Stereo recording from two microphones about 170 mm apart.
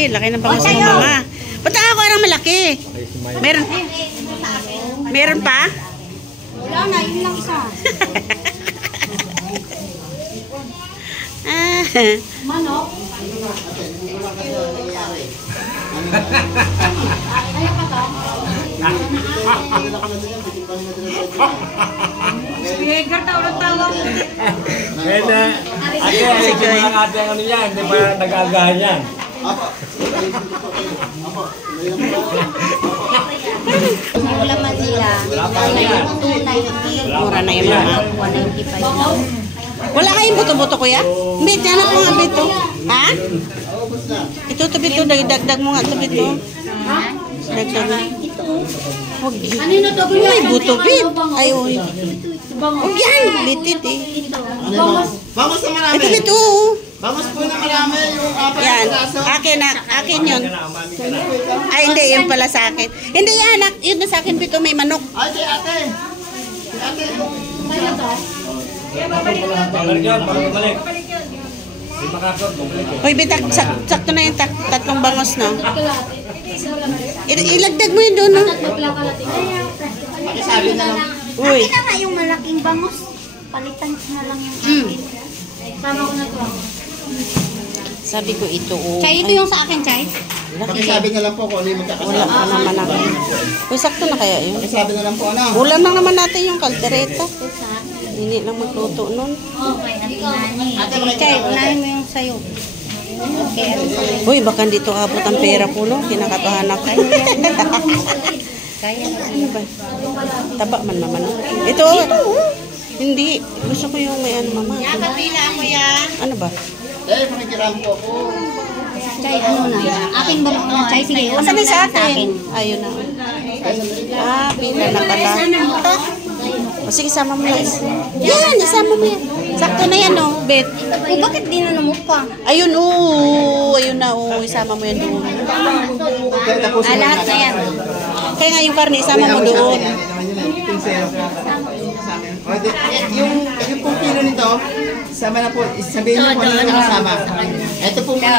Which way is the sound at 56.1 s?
30° right (ahead or behind).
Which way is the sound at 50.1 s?
20° right (ahead or behind).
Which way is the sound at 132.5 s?
55° right (ahead or behind).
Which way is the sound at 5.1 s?
10° right (ahead or behind).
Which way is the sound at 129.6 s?
5° right (ahead or behind).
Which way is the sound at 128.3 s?
25° right (ahead or behind).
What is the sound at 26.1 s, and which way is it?
A man's voice, 20° right (ahead or behind).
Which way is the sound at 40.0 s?
15° right (ahead or behind).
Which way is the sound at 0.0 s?
5° left (ahead or behind).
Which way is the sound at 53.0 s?
15° right (ahead or behind).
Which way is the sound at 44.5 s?
45° right (ahead or behind).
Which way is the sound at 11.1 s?
15° right (ahead or behind).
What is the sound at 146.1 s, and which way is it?
A woman's voice, 90° right.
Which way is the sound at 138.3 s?
35° right (ahead or behind).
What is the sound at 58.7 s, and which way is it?
A woman's voice, 15° right (ahead or behind).